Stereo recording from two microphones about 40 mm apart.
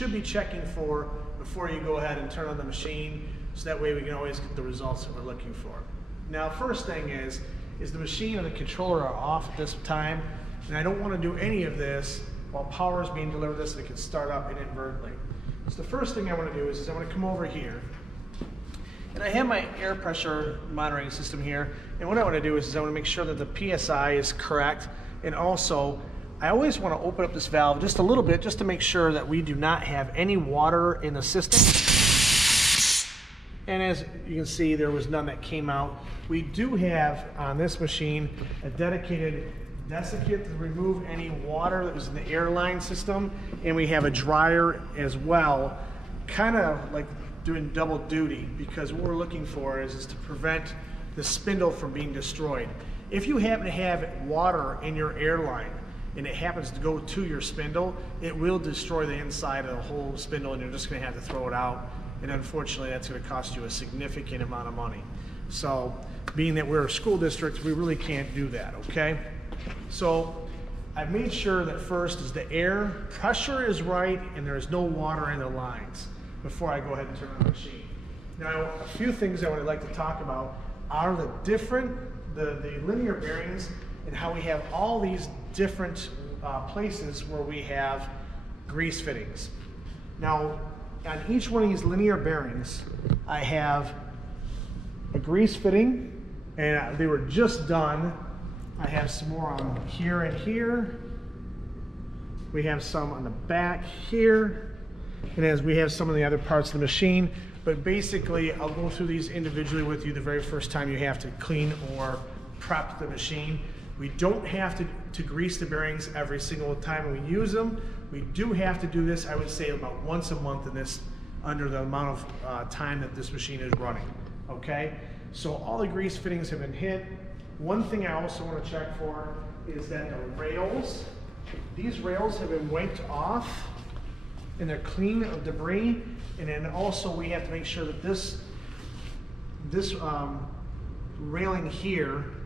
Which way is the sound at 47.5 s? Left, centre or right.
Right.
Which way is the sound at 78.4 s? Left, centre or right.
Centre.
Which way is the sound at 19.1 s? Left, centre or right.
Centre.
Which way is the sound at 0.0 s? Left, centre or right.
Centre.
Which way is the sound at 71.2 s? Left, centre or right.
Centre.